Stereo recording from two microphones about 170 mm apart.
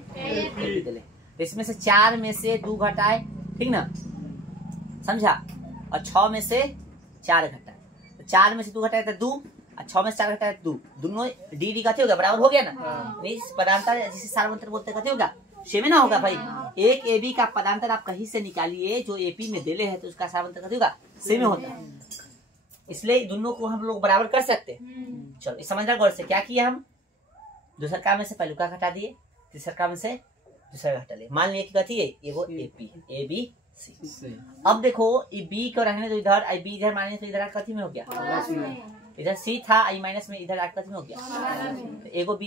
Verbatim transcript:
LP दिले। तो इसमें से चार में से दो घटाए, ठीक ना, समझा, और छह में से चार घटाए, तो चार में से दो घटाए तो दो, और छह में से चार घटाए दो, दोनों डी डी कथे होगा बराबर हो गया ना। इस पदांतर जिसे सार्वंतर बोलते कथे होगा, सेम ना होगा भाई। एक ए बी का पदांतर आप कहीं से निकालिए जो एपी में दिले है तो उसका सार्वंतर कथे होगा, सेम होता है, इसलिए दोनों को हम लोग बराबर कर सकते हैं। चलो इस समझदार गौर से क्या किया, हम दूसरा काम में से पहलू का घटा दिए, तीसरा काम में से दूसरा घटा लिए। मान लिया कि कथी है ये वो एपी ए बी सी। अब देखो ये बी को रखने तो इधर, आई बी इधर माइनस तो इधर कथी में हो गया, इधर सी था, आई माइनस में इधर कथी में हो गया, एगो बी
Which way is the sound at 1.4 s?
15° right (ahead or behind).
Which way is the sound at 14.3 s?
15° right (ahead or behind).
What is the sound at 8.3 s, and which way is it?
A woman's voice, 15° right (ahead or behind).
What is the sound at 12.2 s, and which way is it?
A woman's voice, 30° right (ahead or behind).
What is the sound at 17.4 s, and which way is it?
A woman's voice, 15° right (ahead or behind).